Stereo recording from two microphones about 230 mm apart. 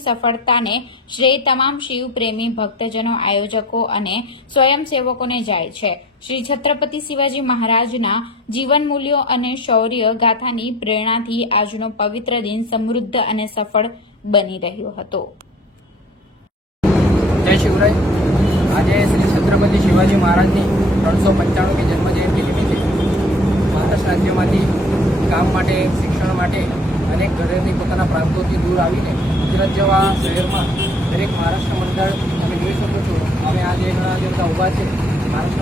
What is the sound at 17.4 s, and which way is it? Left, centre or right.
Vehicle, centre.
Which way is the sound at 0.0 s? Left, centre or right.
Left.